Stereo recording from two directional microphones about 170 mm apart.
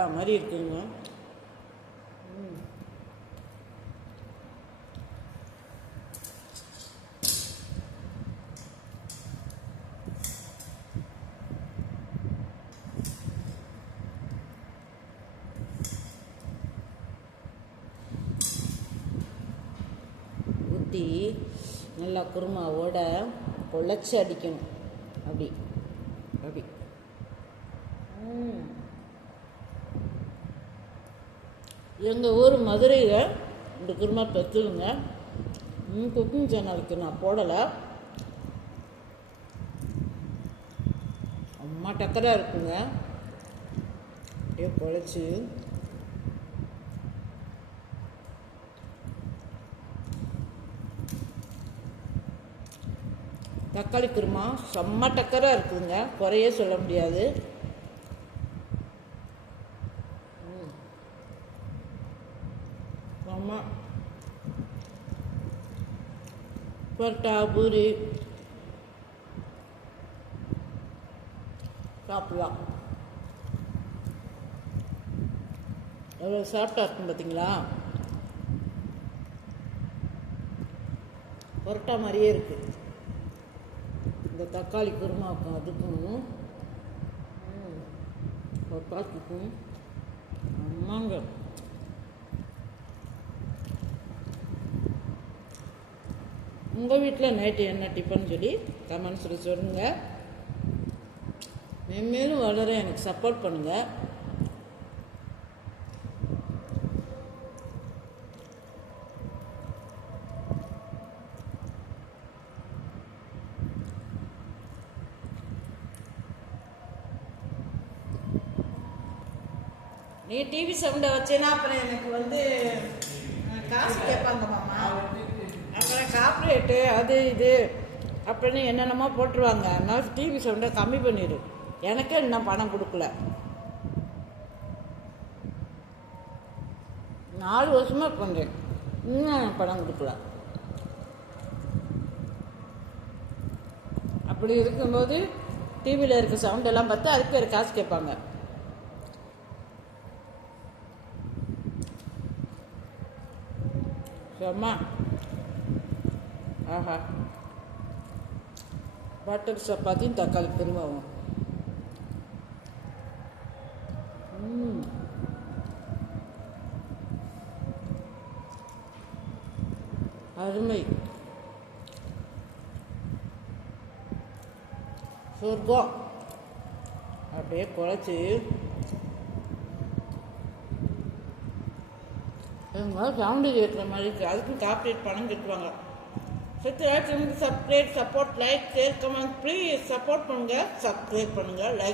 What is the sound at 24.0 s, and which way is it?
A woman's voice, 35° right (ahead or behind).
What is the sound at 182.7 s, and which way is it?
A woman's voice, 25° right (ahead or behind).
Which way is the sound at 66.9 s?
35° right (ahead or behind).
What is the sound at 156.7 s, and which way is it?
A man's voice, 35° right (ahead or behind).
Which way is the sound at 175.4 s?
35° right (ahead or behind).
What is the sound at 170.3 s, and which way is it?
Speech, 30° right (ahead or behind).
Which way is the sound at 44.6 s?
35° right (ahead or behind).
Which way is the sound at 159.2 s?
35° right (ahead or behind).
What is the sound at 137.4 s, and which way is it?
A woman's voice, 30° right (ahead or behind).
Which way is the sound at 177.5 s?
35° right (ahead or behind).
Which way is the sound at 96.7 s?
35° right (ahead or behind).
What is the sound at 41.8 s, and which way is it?
A woman's voice, 35° right (ahead or behind).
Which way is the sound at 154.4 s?
30° right (ahead or behind).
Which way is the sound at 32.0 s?
30° right (ahead or behind).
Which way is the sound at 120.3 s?
35° right (ahead or behind).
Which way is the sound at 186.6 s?
35° right (ahead or behind).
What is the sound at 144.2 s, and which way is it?
A woman's voice, 25° right (ahead or behind).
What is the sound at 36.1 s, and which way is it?
A woman's voice, 30° right (ahead or behind).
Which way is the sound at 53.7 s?
35° right (ahead or behind).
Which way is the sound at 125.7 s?
50° right (ahead or behind).